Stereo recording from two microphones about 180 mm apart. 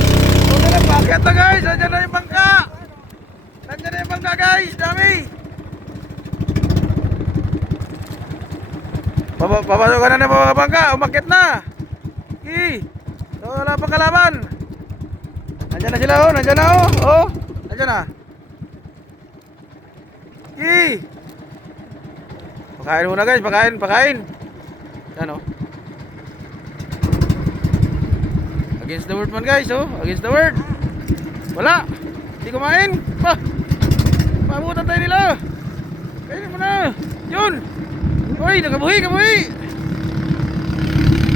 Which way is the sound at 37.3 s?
10° right (ahead or behind).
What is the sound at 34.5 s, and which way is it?
Speech, 5° right (ahead or behind).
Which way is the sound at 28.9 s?
5° right (ahead or behind).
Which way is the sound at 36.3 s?
10° right (ahead or behind).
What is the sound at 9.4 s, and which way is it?
Speech, 10° right (ahead or behind).